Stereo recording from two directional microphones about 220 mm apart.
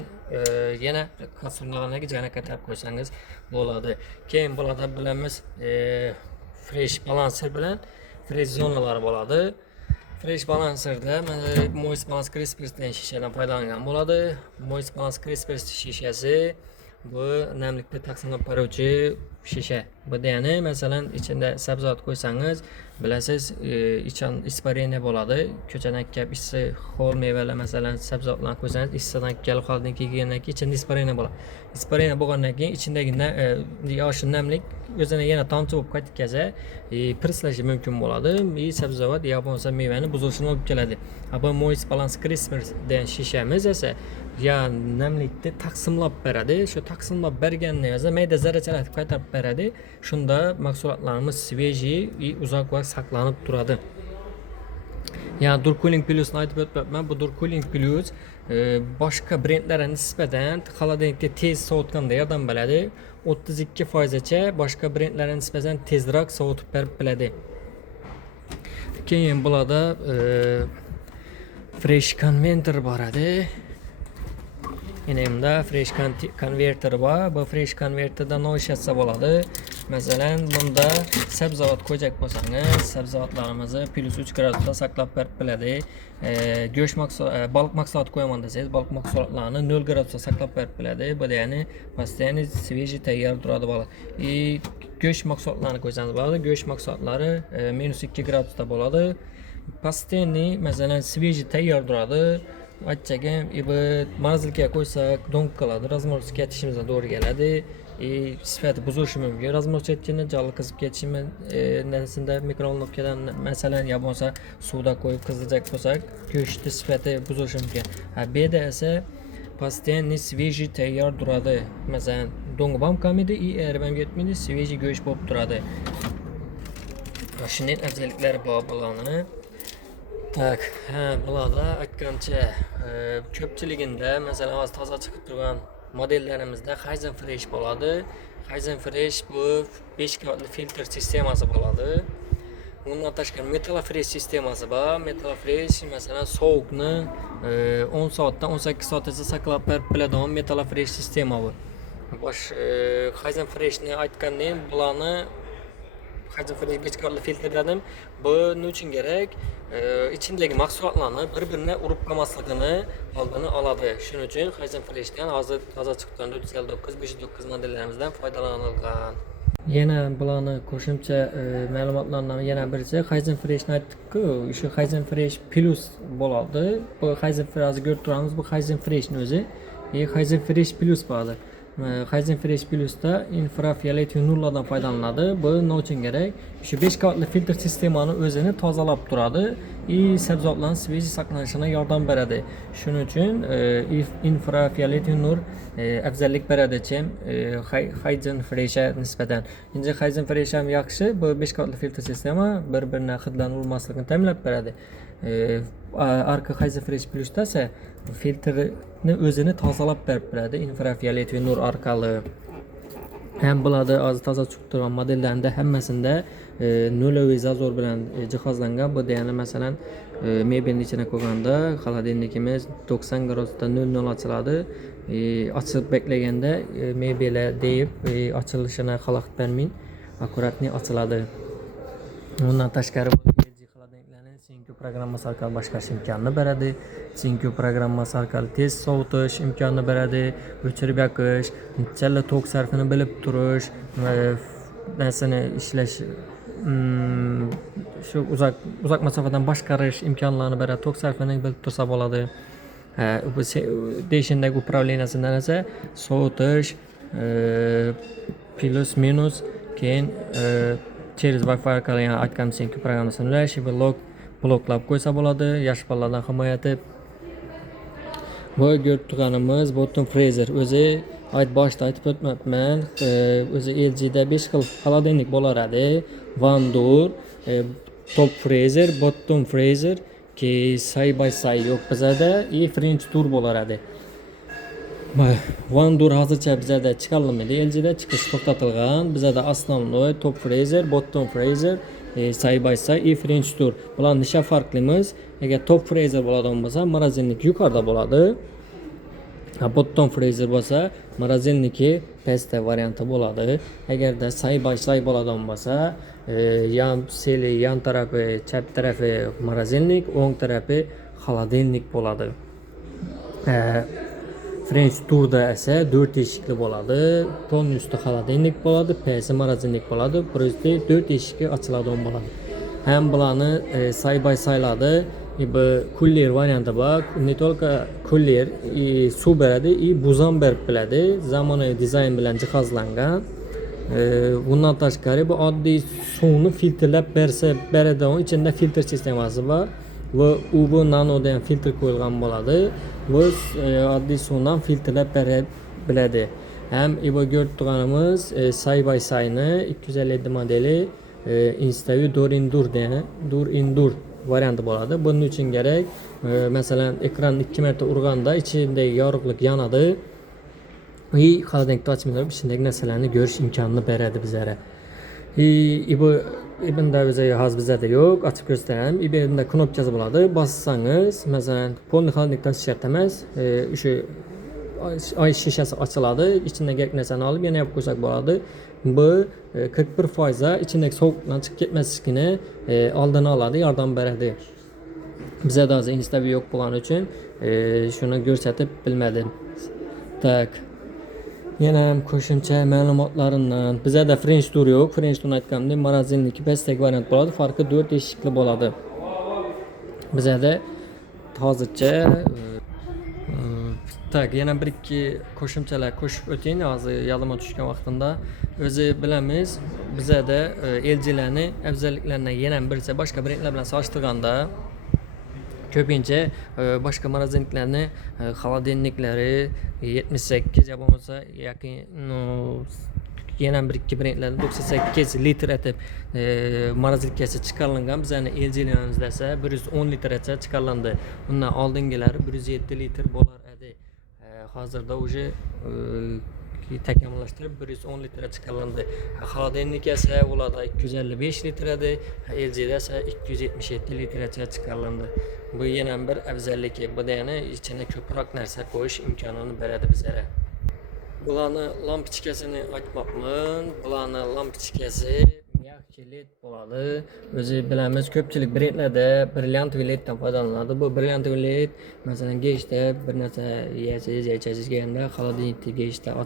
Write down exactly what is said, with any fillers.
e, yenə kasırmalarına gecənə qədər qoysanız boladı. Keyin bolada bilənimiz e, fresh balancer bilən fresh zonaları boladı. Fresh balancerdə Moist Balance Crispers-dən şişədən faydalanılan boladı. Moist Balance Crispers şişəsi bu nəmlikdə təqsim aparıcı şişə. Bu da yəni məsələn içində səbzat qoysanız biləsiz e, içən ispariyyə boladı. Köçənək gəb issi xol meyvələ məsələn səbzatla qoysanız issidən gəlib xaldın ki yenə ki içində ispariyyə boladı. Ispariyyə bolğandan keyin içindəki e, yaşın nəmlik özünə yenə tamçı olub qatıqəzə e, prisləşi mümkün boladı. Bir səbzat ya bunsa meyvəni buzuluşuna olub gələdi. Amma Moist Balance Crispers deyən şişəmiz isə ya nəmlikdə təqsimlab bərədi. Şu təqsimlab bərgənlə yazı meydə zərrəcələtib qaytarıb bərədi. Şunda məhsullarımız sveji və uzaq vaxt saklanıb duradı. Yəni Durcooling Plus aytıb ötməmən bu Durcooling Plus e, başqa brendlərə nisbətən xaladenikdə tez soğutqanda yardım belədi. otuz iki faizəcə başqa brendlərə nisbətən tezraq soğutub bərib belədi. Keyin burada e, Fresh Converter var idi. Yenə Fresh Converter var. Bu Fresh Converterdə nə işlətsə boladı. Məsələn, bunda səbzəvat qoyacaq bolsanız, səbzəvatlarımızı plus üç qradusda saxlab bərib belədi. E, göç maksulat, e, balıq maksulatı qoyamandasınız, balıq maksulatlarını nol qradusda saxlab bərib belədi. Bu da yəni pastayəni sveji təyyar duradı balıq. E, göç maksulatlarını qoysanız boladı. Göç maksulatları e, minus iki qradusda boladı. Pastayəni məsələn sveji təyyar duradı. Açacağım, bu marazilkaya qoysaq donq qaladı. Razmorskiya etişimizə doğru gələdi. E, sifəti buzuluşu mümkün. Razmorskiya etişində canlı qızıb keçişimə e, nəticəsində mikrovolnovkadan məsələn ya bunsa suda qoyub qızdıracaq bolsaq göçdə sifəti buzuluşu mümkün. Ha, B də isə pastayəni sveji təyyar duradı. Məsələn, donqubam kamidi, i ərbəm getmidi, sveji göç olub duradı. Maşinin əvzəlikləri bağlanır. Tak, hə, burada akkanca e, köpçüligində məsələn az taza çıxıb durğan modellərimizdə Hyzen Fresh boladı. Hyzen Fresh bu beş qatlı filtr sisteması boladı. Bundan təşkil Metal Fresh sisteması var. Metal Fresh məsələn soğuqnu e, on saatdan on səkkiz saatəcə saxlab bərib belədi. Metal Fresh sistema var. Baş e, Hyzen Freshni aytqandan bulanı Hyzen Fresh beş qatlı filtr dedim. Bu nə üçün gərək? Ee, içindeki mahsulatlarını bir-birinə urub qalmaslıqını aldığını aladı. Şunun üçün Hyzen Fresh'dən hazır taza çıxdan dörd yüz əlli doqquz beş yüz doqquz modellərimizdən faydalanılğan. Yenə bulanı qoşumça e, məlumatlarla yenə birisi Hyzen Fresh'ni aytdıq ki, şu Hyzen Fresh Plus boladı. Bu Hyzen Fresh'i görüb durağımız bu Hyzen Fresh'in özü. E, Hyzen Fresh Plus bağlı. Hyzen Fresh Plus'da infrafiolet nurlardan faydalanıldı. Bu nə üçün gərək? Şu beş qatlı filtr sistemanı özünü tazalab duradı. E, səbzatların sveji saxlanışına yardım bərədi. Şunun üçün e, infrafiolet nur e, əvzəllik bərədəcəm e, Hyzen Fresh'ə nisbətən. İnci Hyzen Fresh'əm yaxşı, bu beş qatlı filtr sistema bir-birinə xidlanılmasını təminləb bərədi. E, arka Hyzen Fresh Plus'da isə filtrini özünü tazalab bərib belədi. Infrafiolet nur arkalı. Həm buladı az taza çıxdıran modellərində həmməsində e, nöləvi zazor bilən e, cihazlanğan. Bu deyəni məsələn e, mebelin içinə qoyğanda xaladenlikimiz doxsan qradusda nol nol açıladı. E, açıb bəkləyəndə e, mebelə deyib e, açılışına xalaqit verməyin. Akkuratni açıladı. Ondan təşkəri bu Synkro programması orqali boshqarish imkonini beradi. Synkro programması orqali tez sovutish imkonini beradi. O'chirib yoqish, necha tok sarfini bilib turish, narsani ishlash, shu uzoq uzoq masofadan boshqarish imkonlarini beradi. Tok sarfini bilib tursa bo'ladi. Bu deyishindagi upravleniyasidan esa sovutish, plus minus, keyin через Wi-Fi orqali aytgan Synkro programmasini ulash va log bloklab qo'ysa bo'ladi, yosh bolalardan himoya etib. Bu ko'rganimiz bottom freezer o'zi ayt boshda aytib o'tmoqman. O'zi L G da besh xil холодильник bo'laradi. Vandur, top freezer, bottom freezer, ki side by side yo'q bizada, и French tour bo'laradi. Vandur hozircha bizada chiqarilmaydi. L G da chiqish to'xtatilgan. Bizada основной top freezer, bottom freezer, side by side и French tour. Bular nisha farqlimiz. Agar top freezer bo'ladigan bo'lsa, morozinlik yuqorida bo'ladi. Bottom freezer bo'lsa, morozinniki pastda varianti bo'ladi. Agarda side by side bo'ladigan bo'lsa, yan seli, yan tarafi, chap tarafi morozinlik, o'ng tarafi холодильник bo'ladi. French tourda esa to'rt eshikli bo'ladi. Polnusti холодильник bo'ladi, pasi morozinlik bo'ladi. Prosti to'rt eshikli ochiladigan bo'ladi. Ham bularni side by side'larda bu cooler varianti bor. Ne только cooler suv beradi, и buz ham berib biladi. Zamonaviy dizayn bilan jihozlangan. Bundan tashqari bu oddiy suvni filtrlab bersa beradigan, ichida filtr sistemasi bor. Va u bu nanodan filtr qo'yilgan bo'ladi. Bu oddiy suvdan filtrlab berib biladi. Ham bu ko'rib turganimiz side by side'ni ikki yuz ellik yetti modeli Instavi Dur Indur degan Dur Indur varianti bo'ladi. Buning uchun kerak, masalan, ekran ikki marta urganda ichidagi yorug'lik yonadi. И холодильникni ochib ichidagi narsalarni ko'rish imkonini beradi bizlarga. И bu bunda o'zi hozir bizada yo'q, ochib ko'rsataman. Bunda knopkasi bo'ladi. Bossangiz, masalan, polni холодильник tachish shart emas. O'sha oy shishasi ochiladi. Ichindagi narsani olib yana yopib qo'ysak bo'ladi. Bu qirq bir foiz ichindagi sovuqdan chiqib ketmasligini oldini oladi, yordam beradi. Bizada hozir Instavi yo'q bo'lgani uchun shuni ko'rsatib bilmadim. Tak. Yana ham qo'shimcha ma'lumotlarimdan bizada French tour yo'q. French tour aytganimdek morozinlik pastdagi variant bo'ladi. Farqi to'rt eshikli bo'ladi. Bizada hozircha tak yana bir ikki qo'shimchalar qo'shib o'taylik. Hozir yodimga tushgan vaqtimda o'zi bilamiz, bizada L G'larni afzalliklaridan yana birisi boshqa brendlar bilan solishtirganda ko'pincha boshqa morozinliklarni холодильниклari yetmish sakkiz ya bo'lmasa yaqin yana bir ikki brendlarda to'qson sakkiz litr etib morozinkasi chiqarilgan. Bizning L G'larimizda esa bir yuz o'n litrgacha chiqarildi. Undan oldingilari bir yuz yetti litr bo'lar edi. Hozirda уже takomillashtirib bir yuz o'n litrga chiqarildi. Холодильник esa ularda ikki yuz ellik besh litr edi. L G'da esa ikki yuz yetmish yetti litrgacha chiqarildi. Bu yana bir afzalligi. Bu degani ichine ko'proq narsa qo'yish imkonini beradi bizlarga. Bularni lampochkasini aytmoqman. Bularni lampochkasi yaxshi led bo'ladi. O'zi bilamiz, ko'pchilik brendlarda brilliantli leddan foydalanadi. Bu brilliantli led, masalan, gechda bir narsa yeysiz, yeychasiz deganda холодильникni gechda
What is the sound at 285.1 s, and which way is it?
Speech, 30° left (ahead or behind).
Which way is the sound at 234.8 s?
10° right (ahead or behind).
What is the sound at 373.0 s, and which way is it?
Speech, 15° left (ahead or behind).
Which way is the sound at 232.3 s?
25° left (ahead or behind).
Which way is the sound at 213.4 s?
5° left (ahead or behind).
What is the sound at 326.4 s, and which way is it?
A man's voice, 20° left (ahead or behind).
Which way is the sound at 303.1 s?
25° left (ahead or behind).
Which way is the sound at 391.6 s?
20° left (ahead or behind).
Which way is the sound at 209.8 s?
10° left (ahead or behind).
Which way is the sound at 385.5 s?
20° left (ahead or behind).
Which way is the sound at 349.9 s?
20° left (ahead or behind).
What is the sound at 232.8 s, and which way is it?
Speech, 5° left (ahead or behind).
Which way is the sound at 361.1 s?
15° left (ahead or behind).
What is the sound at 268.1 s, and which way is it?
A man's voice, 25° left (ahead or behind).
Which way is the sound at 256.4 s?
Centre (ahead or behind).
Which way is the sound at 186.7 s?
5° left (ahead or behind).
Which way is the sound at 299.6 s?
20° left (ahead or behind).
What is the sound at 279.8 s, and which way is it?
Speech, 30° left (ahead or behind).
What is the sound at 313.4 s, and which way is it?
Speech, 10° left (ahead or behind).